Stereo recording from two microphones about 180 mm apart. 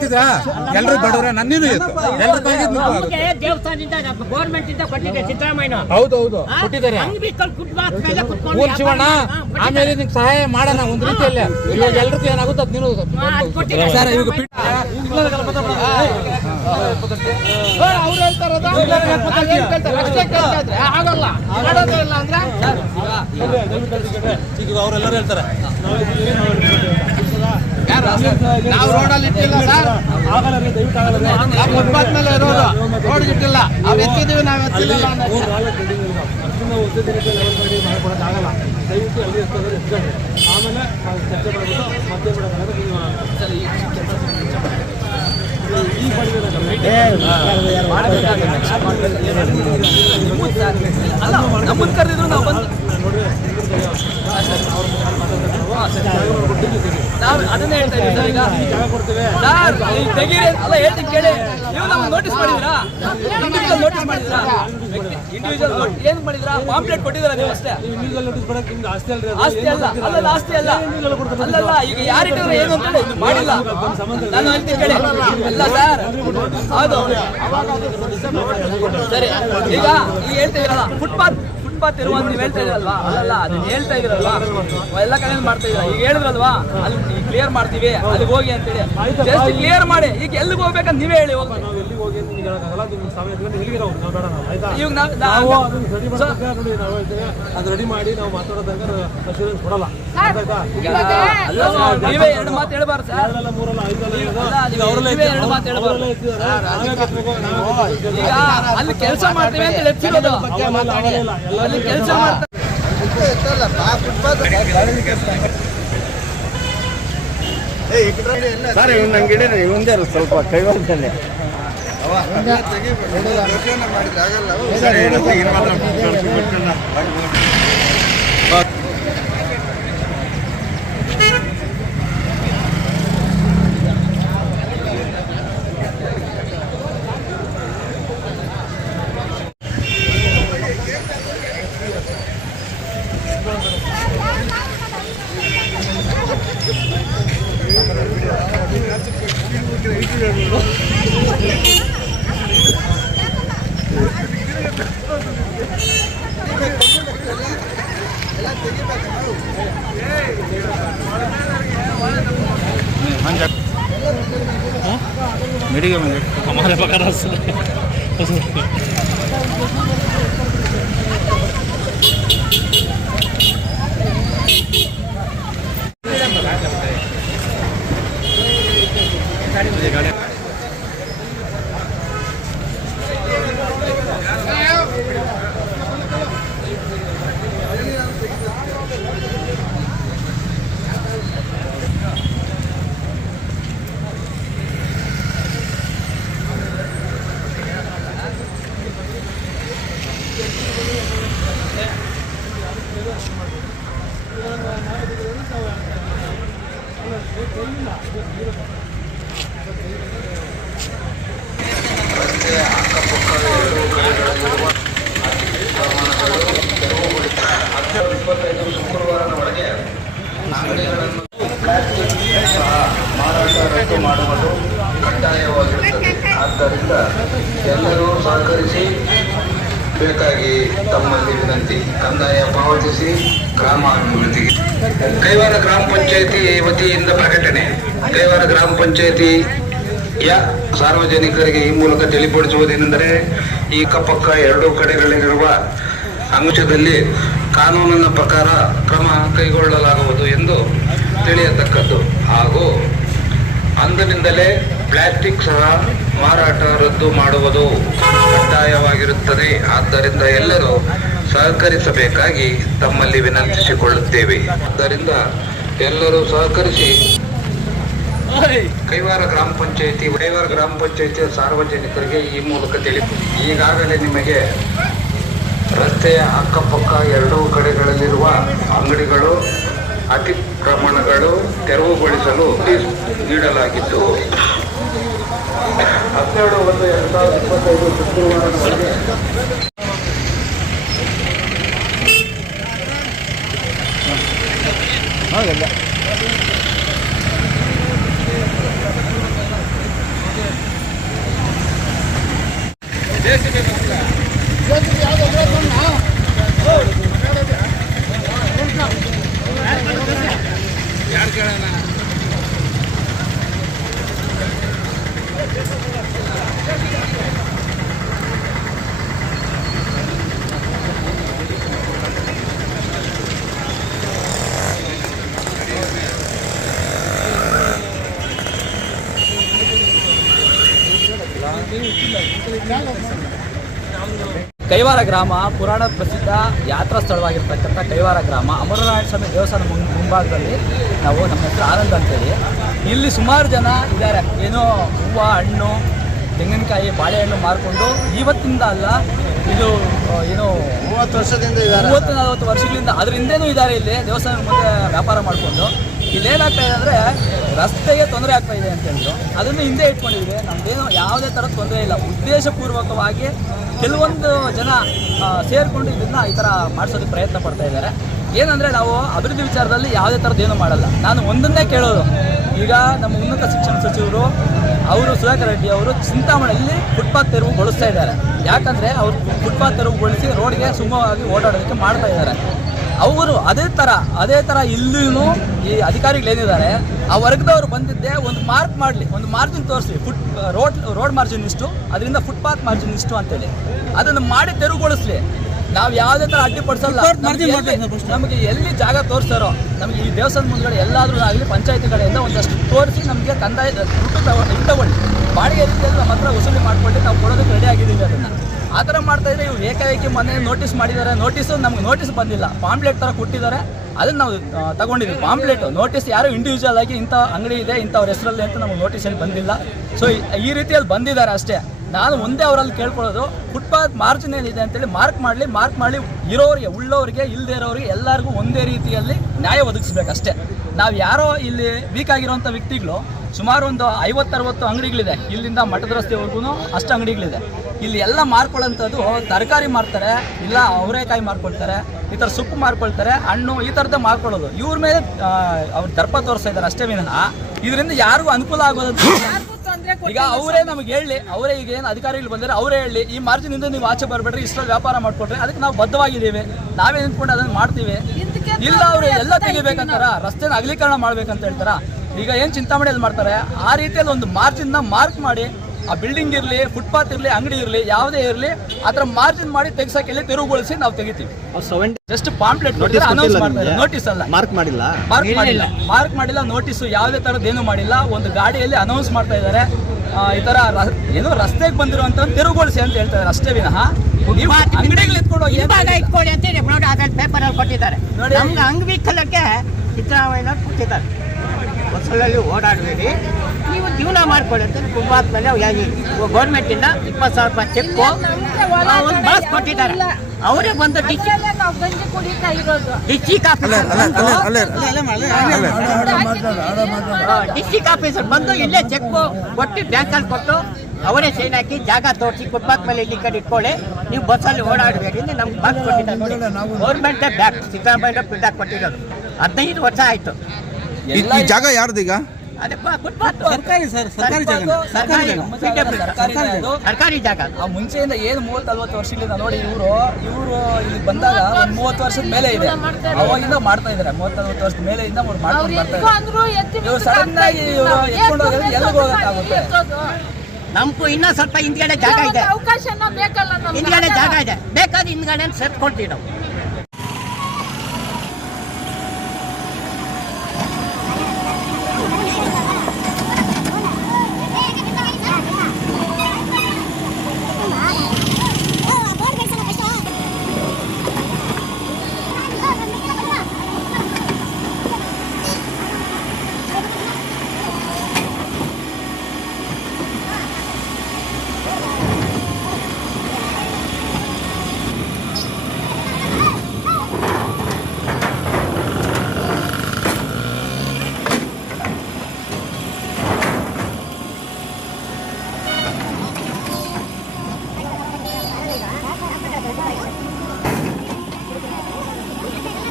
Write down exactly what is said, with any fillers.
ಎಲ್ಲರೂ ಬಡವರ ನನ್ನಿಂದ ದೇವಸ್ಥಾನದಿಂದ ಗೌರ್ಮೆಂಟ್ ಇಂದ ಕೊಟ್ಟಿದೆ ಸಿದ್ದರಾಮಯ್ಯ. ಹೌದು ಹೌದು ಕೊಟ್ಟಿದ್ದಾರೆ ಶಿವಣ್ಣ. ಆಮೇಲೆ ನಿಮ್ಗೆ ಸಹಾಯ ಮಾಡೋಣ ಒಂದ್ ರೀತಿಯಲ್ಲಿ. ಇವಾಗ ಎಲ್ರಿಗೂ ಏನಾಗುತ್ತೆ ನೀನು ಅವ್ರು ಹೇಳ್ತಾರದ ಆಗಲ್ಲ ಮಾಡೋದಿಲ್ಲ ಅಂದ್ರೆ ಈಗ ಅವರೆಲ್ಲರೂ ಹೇಳ್ತಾರೆ ನಾವು ರೋಡಲ್ಲಿ ಇಟ್ಟಿಲ್ಲ ಸರ್, ಫುಟ್ಪಾತ್ ಮೇಲೆ ಇರೋದು ರೋಡ್ ಇಟ್ಟಿಲ್ಲ. ಅವ್ರು ಎತ್ತಿದೀವಿ ನಾವು ಎತ್ತಿಲ್ಲ. ಆಮೇಲೆ ನಮ್ಮನ್ನು ಕರೆದಿದ್ರು ನಾವು ಬಂದು ನಾವು ಅದನ್ನೇ ಹೇಳ್ತಾ ಇದ್ದೀವಿ. ಈಗ ಸರ್ ತೆಗೀರಿ ಅಲ್ಲ ಹೇಳ್ತೀನಿ ಕೇಳಿ. ನೀವು ನಮ್ಗೆ ನೋಟಿಸ್ ಮಾಡಿದ್ರಾ? ಇಂಡಿವಿಜುವಲ್ ನೋಟಿಸ್ ಮಾಡಿದ್ರಾ? ಇಂಡಿವಿಜುವಲ್ ಏನ್ ಮಾಡಿದ್ರಾ? ಪಾಂಪ್ಲೆಟ್ ಕೊಟ್ಟಿದ್ದೀರಾ ನೀವು ಅಷ್ಟೇ. ಆಸ್ತಿ ಅಲ್ಲ ಅಲ್ಲ ಆಸ್ತಿ ಅಲ್ಲ ಅಲ್ಲಲ್ಲ. ಈಗ ಯಾರಿಟ್ಟಿದ್ರೆ ಏನು ಅಂತ ಹೇಳಿ ಮಾಡಿಲ್ಲ. ನಾನು ಹೇಳ್ತೀನಿ ಕೇಳಿ. ಅಲ್ಲ ಸರ್ ಹೌದು ಸರಿ. ಈಗ ಈಗ ಹೇಳ್ತಾ ಇದ್ದೀರಲ್ಲ ಫುಟ್ಪಾತ್ ಫುಟ್ಪಾತ್ ಇರುವ ನೀವು ಹೇಳ್ತಾ ಇದ್ರಲ್ವಾ? ಅಲ್ಲಲ್ಲ ಅದನ್ನ ಹೇಳ್ತಾ ಇದ್ರಲ್ವಾ? ಎಲ್ಲ ಕಡೆ ಮಾಡ್ತಾ ಇದ್ರ. ಈಗ ಹೇಳಿದ್ರಲ್ವಾ ಅಲ್ಲಿ ಕ್ಲಿಯರ್ ಮಾಡ್ತೀವಿ ಅಲ್ಲಿಗೆ ಹೋಗಿ ಅಂತೇಳಿ. ಜಸ್ಟ್ ಕ್ಲಿಯರ್ ಮಾಡಿ. ಈಗ ಎಲ್ಲಿಗೆ ಹೋಗ್ಬೇಕಂತ ನೀವೇ ಹೇಳಿ. ಹೋಗಿ ಇವಾಗ ನಾವು ಅದು ರೆಡಿ ಮಾಡಿ ನಾವು ಮಾತಾಡೋದಂಗ ಅಶ್ಯೂರೆನ್ಸ್ ಕೊಡಲ್ಲ. ನೀವೇ ಎರಡು ಮಾತು ಹೇಳ್ಬಾರ್ದು ಸರ್. ನೀವೇ ಎರಡು ಮಾತು ಹೇಳ್ಬಾರ್ದು. ಈಗ ಅಲ್ಲಿ ಕೆಲಸ ಮಾಡ್ತೀವಿ ಅಂತ ಎತ್ತಿರೋದು. ಅಲ್ಲಿ ಕೆಲಸ ಮಾಡ್ತಾರೆ ಒಂದೇ ಸ್ವಲ್ಪ ಕೈವಾಡದಲ್ಲಿ मीडिया में हमारे पकड़ ಇಪ್ಪತ್ತೈದು ಶುಕ್ರವಾರದೊಳಗೆ ಅಂಗಡಿಗಳನ್ನು ಪ್ಲಾಸ್ಟಿಕ್ ಸಹ ಮಾರಾಟ ರದ್ದು ಮಾಡುವುದು ಕಡ್ಡಾಯವಾಗಿರುತ್ತದೆ. ಆದ್ದರಿಂದ ಎಲ್ಲರೂ ಸಹಕರಿಸಿ ಬೇಕಾಗಿ ತಮ್ಮಲ್ಲಿ ವಿನಂತಿ. ಕಂದಾಯ ಪಾವತಿಸಿ ಗ್ರಾಮಾಭಿವೃದ್ಧಿಗೆ. ಕೈವಾರ ಗ್ರಾಮ ಪಂಚಾಯಿತಿ ವತಿಯಿಂದ ಪ್ರಕಟಣೆ. ಕೈವಾರ ಗ್ರಾಮ ಪಂಚಾಯಿತಿಯ ಸಾರ್ವಜನಿಕರಿಗೆ ಈ ಮೂಲಕ ತಿಳಿಪಡಿಸುವುದೇನೆಂದರೆ, ಈ ಅಕ್ಕಪಕ್ಕ ಎರಡೂ ಕಡೆಗಳಲ್ಲಿರುವ ಅಂಶದಲ್ಲಿ ಕಾನೂನಿನ ಪ್ರಕಾರ ಕ್ರಮ ಕೈಗೊಳ್ಳಲಾಗುವುದು ಎಂದು ತಿಳಿಯತಕ್ಕದ್ದು. ಹಾಗೂ ಅಂದಿನಿಂದಲೇ ಪ್ಲಾಸ್ಟಿಕ್ ಸಹ ಮಾರಾಟ ರದ್ದು ಮಾಡುವುದು ಕಡ್ಡಾಯವಾಗಿರುತ್ತದೆ. ಆದ್ದರಿಂದ ಎಲ್ಲರೂ ಸಹಕರಿಸಬೇಕಾಗಿ ತಮ್ಮಲ್ಲಿ ವಿನಂತಿಸಿಕೊಳ್ಳುತ್ತೇವೆ. ಆದ್ದರಿಂದ ಎಲ್ಲರೂ ಸಹಕರಿಸಿ ಕೈವಾರ ಗ್ರಾಮ ಪಂಚಾಯಿತಿ ಕೈವಾರ ಗ್ರಾಮ ಪಂಚಾಯಿತಿಯ ಸಾರ್ವಜನಿಕರಿಗೆ ಈ ಮೂಲಕ ತಿಳಿ ಈಗಾಗಲೇ ನಿಮಗೆ ರಸ್ತೆಯ ಅಕ್ಕಪಕ್ಕ ಎರಡೂ ಕಡೆಗಳಲ್ಲಿರುವ ಅಂಗಡಿಗಳು ಅತಿಕ್ರಮಣಗಳು ತೆರವುಗೊಳಿಸಲು ನೀಡಲಾಗಿದ್ದು, ಹನ್ನೆರಡು ಒಂದು ಎರಡು ಸಾವಿರದ ಇಪ್ಪತ್ತೈದು ಶುಕ್ರವಾರದವರೆಗೆ ಹಾಗಲ್ಲ ಕೈವಾರ ಗ್ರಾಮ ಪುರಾಣ ಪ್ರಸಿದ್ಧ ಯಾತ್ರಾ ಸ್ಥಳವಾಗಿರ್ತಕ್ಕಂಥ ಕೈವಾರ ಗ್ರಾಮ ಅಮರನಾರಾಯಣ ಸ್ವಾಮಿ ದೇವಸ್ಥಾನ ಮುಂಭಾಗದಲ್ಲಿ ನಾವು ನಮ್ಮ ಹೆಸರು ಆನಂದ್ ಅಂತೇಳಿ. ಇಲ್ಲಿ ಸುಮಾರು ಜನ ಇದ್ದಾರೆ, ಏನೋ ಹೂವು ಹಣ್ಣು ತೆಂಗಿನಕಾಯಿ ಬಾಳೆಹಣ್ಣು ಮಾರ್ಕೊಂಡು ಇವತ್ತಿಂದ ಅಲ್ಲ, ಇದು ಏನು ಮೂವತ್ತು ವರ್ಷದಿಂದ ಇದ್ದಾರೆ, ಮೂವತ್ತು ನಲವತ್ತು ವರ್ಷಗಳಿಂದ ಅದ್ರ ಹಿಂದೆನೂ ಇದ್ದಾರೆ. ಇಲ್ಲಿ ದೇವಸ್ಥಾನ ಮುಂದೆ ವ್ಯಾಪಾರ ಮಾಡಿಕೊಂಡು ಇಲ್ಲೇನಾಗ್ತಾ ಇದೆ ಅಂದರೆ ರಸ್ತೆಗೆ ತೊಂದರೆ ಆಗ್ತಾ ಇದೆ ಅಂತ ಹೇಳಿದ್ರು. ಅದನ್ನು ಹಿಂದೆ ಇಟ್ಕೊಂಡಿದ್ವಿ, ನಮ್ಮದೇನೋ ಯಾವುದೇ ಥರದ ತೊಂದರೆ ಇಲ್ಲ. ಉದ್ದೇಶಪೂರ್ವಕವಾಗಿ ಕೆಲವೊಂದು ಜನ ಸೇರಿಕೊಂಡು ಇದನ್ನು ಈ ಥರ ಮಾಡಿಸೋದಕ್ಕೆ ಪ್ರಯತ್ನ ಪಡ್ತಾ ಇದ್ದಾರೆ. ಏನಂದರೆ ನಾವು ಅಭಿವೃದ್ಧಿ ವಿಚಾರದಲ್ಲಿ ಯಾವುದೇ ಥರದ್ದೇನು ಮಾಡಲ್ಲ. ನಾನು ಒಂದನ್ನೇ ಕೇಳೋದು, ಈಗ ನಮ್ಮ ಉನ್ನತ ಶಿಕ್ಷಣ ಸಚಿವರು ಅವರು ಸುಧಾಕರ್ ರೆಡ್ಡಿ ಅವರು ಚಿಂತಾಮಣಿಯಲ್ಲಿ ಫುಟ್ಪಾತ್ ತೆರವುಗೊಳಿಸ್ತಾ ಇದ್ದಾರೆ. ಯಾಕಂದರೆ ಅವರು ಫುಟ್ಪಾತ್ ತೆರವುಗೊಳಿಸಿ ರೋಡ್ಗೆ ಸುಗಮವಾಗಿ ಓಡಾಡೋದಕ್ಕೆ ಮಾಡ್ತಾ ಇದ್ದಾರೆ. ಅವರು ಅದೇ ಥರ ಅದೇ ಥರ ಇಲ್ಲೂ ಈ ಅಧಿಕಾರಿಗಳೇನಿದ್ದಾರೆ ಆ ವರ್ಗದವರು ಬಂದಿದ್ದೆ ಒಂದು ಮಾರ್ಕ್ ಮಾಡಲಿ, ಒಂದು ಮಾರ್ಜಿನ್ ತೋರಿಸಿ, ಫುಟ್ ರೋಡ್ ರೋಡ್ ಮಾರ್ಜಿನ್ ಇಷ್ಟು, ಅದರಿಂದ ಫುಟ್ಪಾತ್ ಮಾರ್ಜಿನ್ ಇಷ್ಟು ಅಂತೇಳಿ ಅದನ್ನು ಮಾಡಿ ತೆರವುಗೊಳಿಸ್ಲಿ. ನಾವು ಯಾವುದೇ ಥರ ಅಡ್ಡಿಪಡಿಸಲ್ಲ. ನಮಗೆ ಎಲ್ಲಿ ಜಾಗ ತೋರಿಸ್ತಾರೋ, ನಮಗೆ ಈ ದೇವಸ್ಥಾನದ ಮುಂದ್ಗಡೆ ಎಲ್ಲಾದರೂ ಆಗಲಿ ಪಂಚಾಯತಿ ಕಡೆಯಿಂದ ಒಂದಷ್ಟು ತೋರಿಸಿ ನಮಗೆ ಕಂದಾಯ ದುಡ್ಡು ತಗೊಂಡು ಇದು ತಗೊಳ್ಳಿ, ಬಾಡಿಗೆ ರೀತಿಯಲ್ಲಿ ನಮ್ಮ ಹತ್ರ ವಸೂಲಿ ಮಾಡ್ಕೊಂಡು ನಾವು ಕೊಡೋದಕ್ಕೆ ರೆಡಿ ಆಗಿದ್ದೀವಿ. ಅದನ್ನು ಆ ಥರ ಮಾಡ್ತಾಯಿದ್ರೆ ಇವ್ರು ಏಕಾಏಕಿ ಮನೆ ನೋಟಿಸ್ ಮಾಡಿದ್ದಾರೆ. ನೋಟಿಸು ನಮ್ಗೆ ನೋಟಿಸ್ ಬಂದಿಲ್ಲ, ಪಾಂಪ್ಲೆಟ್ ಥರ ಕೊಟ್ಟಿದ್ದಾರೆ, ಅದನ್ನು ನಾವು ತಗೊಂಡಿದ್ವಿ. ಪಾಂಪ್ಲೆಟು ನೋಟಿಸ್ ಯಾರು ಇಂಡಿವಿಜುವಲ್ ಆಗಿ ಇಂಥ ಅಂಗಡಿ ಇದೆ ಇಂಥವ್ರ ಹೆಸರಲ್ಲಿ ಅಂತ ನಮಗೆ ನೋಟಿಸ್ ಏನು ಬಂದಿಲ್ಲ. ಸೊ ಈ ರೀತಿಯಲ್ಲಿ ಬಂದಿದ್ದಾರೆ ಅಷ್ಟೇ. ನಾನು ಮುಂದೆ ಅವರಲ್ಲಿ ಕೇಳ್ಕೊಳ್ಳೋದು, ಫುಟ್ಪಾತ್ ಮಾರ್ಜಿನ್ ಏನಿದೆ ಅಂತೇಳಿ ಮಾರ್ಕ್ ಮಾಡಲಿ, ಮಾರ್ಕ್ ಮಾಡಿ ಇರೋರಿಗೆ, ಉಳ್ಳೋರಿಗೆ, ಇಲ್ಲದೇ ಇರೋರಿಗೆ ಎಲ್ಲರಿಗೂ ಒಂದೇ ರೀತಿಯಲ್ಲಿ ನ್ಯಾಯ ಒದಗಿಸ್ಬೇಕಷ್ಟೇ. ನಾವು ಯಾರೋ ಇಲ್ಲಿ ವೀಕ್ ಆಗಿರೋಂಥ ವ್ಯಕ್ತಿಗಳು ಸುಮಾರು ಒಂದು ಐವತ್ತರವತ್ತು ಅಂಗಡಿಗಳಿದೆ, ಇಲ್ಲಿಂದ ಮಠದ ರಸ್ತೆವರೆಗೂ ಅಷ್ಟು ಅಂಗಡಿಗಳಿದೆ. ಇಲ್ಲಿ ಎಲ್ಲ ಮಾರ್ಕೊಳ್ಳೋಂಥದ್ದು ತರಕಾರಿ ಮಾರ್ತಾರೆ, ಇಲ್ಲ ಅವರೆಕಾಯಿ ಮಾರ್ಕೊಳ್ತಾರೆ, ಈ ಥರ ಸೊಪ್ಪು ಮಾರ್ಕೊಳ್ತಾರೆ, ಹಣ್ಣು ಈ ಥರದ್ದೇ ಮಾರ್ಕೊಳ್ಳೋದು. ಇವ್ರ ಮೇಲೆ ಅವ್ರು ದರ್ಪ ತೋರಿಸ್ತಾ ಇದ್ದಾರೆ ಅಷ್ಟೇ ವಿನಃ ಇದರಿಂದ ಯಾರಿಗೂ ಅನುಕೂಲ ಆಗೋದು. ಈಗ ಅವರೇ ನಮಗೆ ಹೇಳಿ, ಅವರೇ ಈಗ ಏನು ಅಧಿಕಾರಿಗಳು ಬಂದರೆ ಅವರೇ ಹೇಳಿ, ಈ ಮಾರ್ಜಿನಿಂದ ನೀವು ಆಚೆ ಬರಬೇಡ್ರಿ, ಇಷ್ಟರಲ್ಲಿ ವ್ಯಾಪಾರ ಮಾಡ್ಕೊಡ್ರಿ, ಅದಕ್ಕೆ ನಾವು ಬದ್ಧವಾಗಿದ್ದೀವಿ, ನಾವೇ ನಿಂತ್ಕೊಂಡು ಅದನ್ನು ಮಾಡ್ತೀವಿ. ಇಲ್ಲ ಅವರು ಎಲ್ಲ ತೆಗಿಬೇಕಂತಾರ, ರಸ್ತೆನ ಅಗಲೀಕರಣ ಮಾಡ್ಬೇಕಂತ ಹೇಳ್ತಾರ. ಈಗ ಏನು ಚಿಂತಾಮಣಿಯಲ್ಲಿ ಮಾಡ್ತಾರೆ ಆ ರೀತಿಯಲ್ಲಿ ಒಂದು ಮಾರ್ಜಿನ್ನ ಮಾರ್ಕ್ ಮಾಡಿ, ಆ ಬಿಲ್ಡಿಂಗ್ ಇರಲಿ, ಫುಟ್ಪಾತ್ ಇರಲಿ, ಅಂಗಡಿ ಇರಲಿ, ಯಾವುದೇ ಇರಲಿ ಆ ಥರ ಮಾರ್ಜಿನ್ ಮಾಡಿ ತೆಗ್ಸಕ್ಕೆ ಹೇಳಿ ತೆರವುಗೊಳಿಸಿ ನಾವು ತೆಗಿತೀವಿ. ಜಸ್ಟ್ ಪಾಂಪ್ಲೆಟ್ ಅನೌನ್ಸ್ ಮಾಡ್ತಾರೆ, ನೋಟಿಸ್ ಅಲ್ಲ, ಮಾರ್ಕ್ ಮಾಡಿಲ್ಲ ಮಾರ್ಕ್ ಮಾಡಿಲ್ಲ ಮಾರ್ಕ್ ಮಾಡಿಲ್ಲ ನೋಟಿಸು ಯಾವುದೇ ಥರದ್ದೇನು ಮಾಡಿಲ್ಲ. ಒಂದು ಗಾಡಿಯಲ್ಲಿ ಅನೌನ್ಸ್ ಮಾಡ್ತಾ ಇದ್ದಾರೆ, ಈ ಥರ ಏನು ರಸ್ತೆಗೆ ಬಂದಿರುವಂಥ ತೆರವುಗೊಳಿಸಿ ಅಂತ ಹೇಳ್ತಾರೆ ಅಷ್ಟೇ ವಿನಃ ಅಂಗಡಿಗಳು ಎತ್ಕೊಂಡು ಇಟ್ಕೊಳ್ಳಿ ಅಂತ ನೋಡಿ ಅದ್ರಲ್ಲಿ ಪೇಪರಲ್ಲಿ ಕೊಟ್ಟಿದ್ದಾರೆ ನೋಡಿ. ನಮ್ಗೆ ಅಂಗವಿಕಲಕ್ಕೆ ಸಿದ್ದರಾಮಯ್ಯ ಕೊಟ್ಟಿದ್ದಾರೆ, ಬಸ್ಸಲ್ಲಿ ಓಡಾಡಬೇಡಿ, ನೀವು ಜೀವನ ಮಾಡ್ಕೊಳ್ಳಿ ಅಂತ ಫುಟ್ಪಾತ್ ಮೇಲೆ ಗೌರ್ಮೆಂಟಿಂದ ಇಪ್ಪತ್ತು ಸಾವಿರ ರೂಪಾಯಿ ಚೆಕ್ಕು ಒಂದು ಬಸ್ ಕೊಟ್ಟಿದ್ದಾರೆ. ಅವರೇ ಬಂದು ಡಿಸ್ಟಿಕ್ ಆಫೀಸರ್ ಡಿಸ್ಟಿಕ್ ಆಫೀಸರ್ ಬಂದು ಇಲ್ಲೇ ಚೆಕ್ಕು ಕೊಟ್ಟು ಬ್ಯಾಂಕಲ್ಲಿ ಕೊಟ್ಟು ಅವರೇ ಸೈನ್ ಹಾಕಿ ಜಾಗ ತೋರಿಸಿ ಫುಟ್ಪಾತ್ ಮೇಲೆ ಇಲ್ಲಿ ಕಡೆ ಇಟ್ಕೊಳ್ಳಿ, ನೀವು ಬಸ್ಸಲ್ಲಿ ಓಡಾಡಬೇಡಿ ಅಂತ ನಮ್ಗೆ ಬಾಕ್ಸ್ ಕೊಟ್ಟಿದ್ದಾರೆ. ಗೌರ್ಮೆಂಟೇ ಬ್ಯಾಕ್ ಸಿದ್ದರಾಮಯ್ಯ ಪಿಂಡಾಕ್ ಕೊಟ್ಟಿರೋದು ಹದಿನೈದು ವರ್ಷ ಆಯಿತು. ಈ ಜಾಗ ಯಾರ್ದು ಈಗ? ಸರ್ಕಾರಿ ಸರ್ಕಾರಿ ಜಾಗ. ಆ ಮುಂಚೆಯಿಂದ ಏನು ಮೂವತ್ತು ನಲ್ವತ್ತು ವರ್ಷಗಳಿಂದ ನೋಡಿ ಇವರು ಇವರು ಇಲ್ಲಿ ಬಂದಾಗ ಒಂದು ಮೂವತ್ತು ವರ್ಷದ ಮೇಲೆ ಇದೆ, ಅವಾಗಿಂದ ಮಾಡ್ತಾ ಇದ್ದಾರೆ. ಮೂವತ್ತು ನಲ್ವತ್ತು ವರ್ಷದ ಮೇಲೆ ಇಂದ ಮಾಡ್ಕೊಂಡು ಬರ್ತಾ ಇದ್ದಾರೆ. ಇವರು ಸಡನ್ ಆಗಿ ಇವರು ಎತ್ಕೊಂಡು ಹೋಗೋದು ಎಲ್ಲಿಗೆ ಹೋಗೋಕ್ಕಾಗುತ್ತೆ? ನಮಗೂ ಇನ್ನೂ ಸ್ವಲ್ಪ ಹಿಂದ್ಗಡೆ ಜಾಗ ಇದೆ, ಹಿಂದ್ಗಡೆ ಜಾಗ ಇದೆ, ಬೇಕಾದ್ರೆ ಹಿಂದ್ಗಡೆ ಸೆಟ್ ಕೊಡ್ತೀವಿ ನಾವು.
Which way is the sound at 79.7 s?
Centre (ahead or behind).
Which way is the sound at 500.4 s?
15° left (ahead or behind).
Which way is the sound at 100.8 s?
Centre (ahead or behind).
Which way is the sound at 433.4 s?
5° left (ahead or behind).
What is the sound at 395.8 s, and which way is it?
Speech, 5° left (ahead or behind).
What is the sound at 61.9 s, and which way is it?
A man's voice, 10° left (ahead or behind).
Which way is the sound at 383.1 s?
10° left (ahead or behind).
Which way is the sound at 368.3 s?
5° left (ahead or behind).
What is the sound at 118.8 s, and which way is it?
Speech, 45° right (ahead or behind).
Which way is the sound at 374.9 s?
10° left (ahead or behind).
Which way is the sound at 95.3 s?
15° right (ahead or behind).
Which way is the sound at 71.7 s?
5° left (ahead or behind).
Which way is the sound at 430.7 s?
5° left (ahead or behind).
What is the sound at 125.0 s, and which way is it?
Speech, 65° left (ahead or behind).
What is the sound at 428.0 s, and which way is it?
Speech, 5° left (ahead or behind).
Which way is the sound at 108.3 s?
5° left (ahead or behind).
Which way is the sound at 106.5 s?
15° left (ahead or behind).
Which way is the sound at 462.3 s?
5° left (ahead or behind).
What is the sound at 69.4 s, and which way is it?
A man's voice, 10° left (ahead or behind).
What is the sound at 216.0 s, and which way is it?
Vehicle, 25° left (ahead or behind).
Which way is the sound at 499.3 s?
10° left (ahead or behind).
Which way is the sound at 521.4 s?
20° left (ahead or behind).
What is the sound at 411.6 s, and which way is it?
A man's voice, 10° left (ahead or behind).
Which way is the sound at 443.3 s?
10° left (ahead or behind).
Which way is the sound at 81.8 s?
5° left (ahead or behind).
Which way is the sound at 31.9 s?
15° left (ahead or behind).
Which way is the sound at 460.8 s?
5° left (ahead or behind).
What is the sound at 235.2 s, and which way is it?
A man's voice, 85° left.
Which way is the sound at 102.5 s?
5° left (ahead or behind).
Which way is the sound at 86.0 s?
5° left (ahead or behind).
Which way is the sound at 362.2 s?
10° left (ahead or behind).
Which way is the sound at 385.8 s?
10° left (ahead or behind).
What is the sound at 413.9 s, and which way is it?
A man's voice, 10° left (ahead or behind).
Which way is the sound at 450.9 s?
10° left (ahead or behind).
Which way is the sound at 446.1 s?
30° left (ahead or behind).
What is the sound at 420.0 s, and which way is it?
A man's voice, 5° left (ahead or behind).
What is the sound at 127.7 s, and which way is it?
Vehicle, 50° left (ahead or behind).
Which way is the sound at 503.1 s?
20° left (ahead or behind).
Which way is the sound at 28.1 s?
15° left (ahead or behind).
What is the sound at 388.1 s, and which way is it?
Speech, 5° left (ahead or behind).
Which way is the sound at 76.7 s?
Centre (ahead or behind).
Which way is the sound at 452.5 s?
5° left (ahead or behind).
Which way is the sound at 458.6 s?
30° left (ahead or behind).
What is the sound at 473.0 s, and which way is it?
Speech, 5° left (ahead or behind).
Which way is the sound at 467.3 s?
30° left (ahead or behind).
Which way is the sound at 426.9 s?
5° left (ahead or behind).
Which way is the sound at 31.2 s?
30° left (ahead or behind).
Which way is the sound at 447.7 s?
10° left (ahead or behind).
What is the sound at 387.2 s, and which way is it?
Speech, 35° left (ahead or behind).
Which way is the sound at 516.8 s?
20° left (ahead or behind).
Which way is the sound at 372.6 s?
10° left (ahead or behind).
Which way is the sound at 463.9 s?
5° left (ahead or behind).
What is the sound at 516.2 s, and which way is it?
A man's voice, centre (ahead or behind).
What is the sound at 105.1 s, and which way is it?
Speech, centre (ahead or behind).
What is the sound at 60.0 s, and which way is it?
Speech, 30° left (ahead or behind).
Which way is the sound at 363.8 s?
10° left (ahead or behind).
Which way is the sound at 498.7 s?
25° left (ahead or behind).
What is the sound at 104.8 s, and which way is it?
Speech, 15° right (ahead or behind).